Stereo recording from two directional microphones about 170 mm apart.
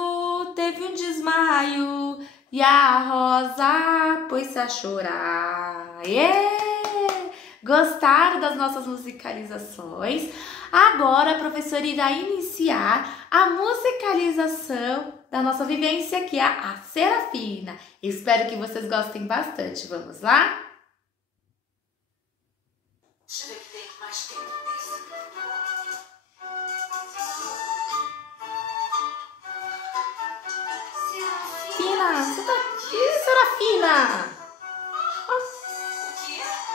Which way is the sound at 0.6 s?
5° left (ahead or behind).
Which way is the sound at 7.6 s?
5° left (ahead or behind).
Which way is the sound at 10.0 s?
5° left (ahead or behind).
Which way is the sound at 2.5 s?
5° left (ahead or behind).